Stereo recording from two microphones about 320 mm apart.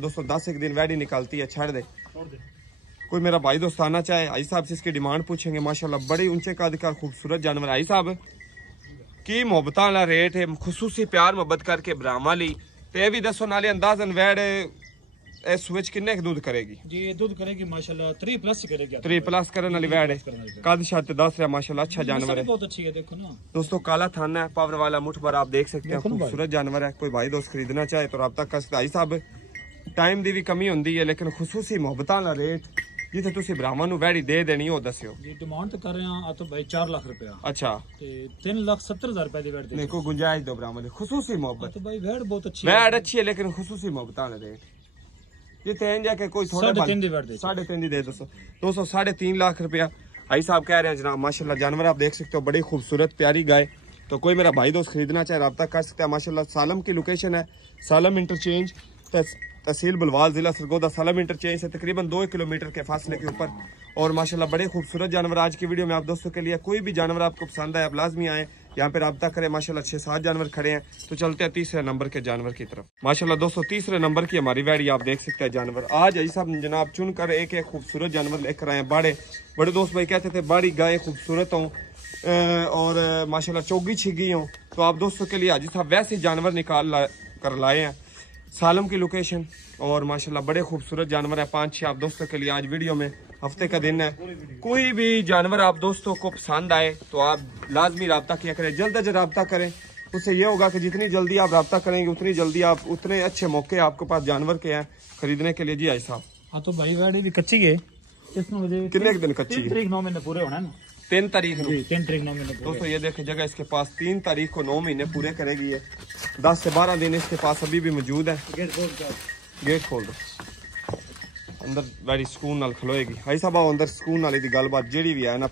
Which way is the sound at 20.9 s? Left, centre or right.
Centre.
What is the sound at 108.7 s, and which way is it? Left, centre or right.
A man's voice, centre.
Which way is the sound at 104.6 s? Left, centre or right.
Centre.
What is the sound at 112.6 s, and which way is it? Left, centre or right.
A man's voice, centre.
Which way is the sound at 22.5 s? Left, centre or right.
Centre.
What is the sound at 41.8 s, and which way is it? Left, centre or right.
Speech, centre.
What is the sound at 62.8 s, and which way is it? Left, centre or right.
A man's voice, centre.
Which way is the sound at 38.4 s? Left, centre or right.
Centre.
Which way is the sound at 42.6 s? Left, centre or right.
Centre.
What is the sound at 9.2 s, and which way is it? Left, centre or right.
A man's voice, centre.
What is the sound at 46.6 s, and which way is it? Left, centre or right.
A man's voice, centre.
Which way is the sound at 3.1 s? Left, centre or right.
Centre.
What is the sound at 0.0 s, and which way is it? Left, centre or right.
Speech, centre.